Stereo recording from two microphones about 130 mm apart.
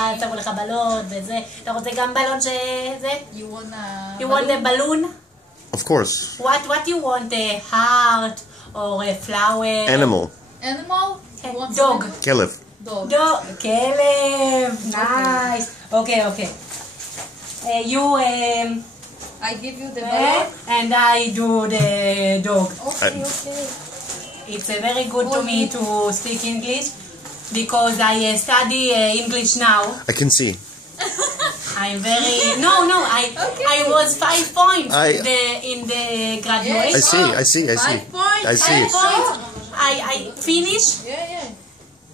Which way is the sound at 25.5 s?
10° left (ahead or behind).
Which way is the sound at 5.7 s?
25° left (ahead or behind).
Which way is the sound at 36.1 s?
5° left (ahead or behind).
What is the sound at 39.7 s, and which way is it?
A woman's voice, 5° left (ahead or behind).